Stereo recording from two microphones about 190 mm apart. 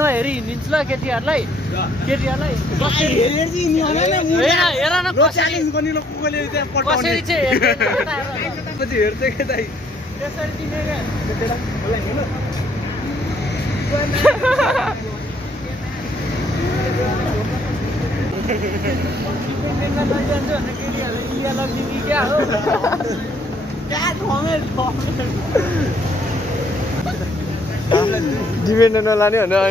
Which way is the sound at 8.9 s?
55° left (ahead or behind).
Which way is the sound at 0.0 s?
10° right (ahead or behind).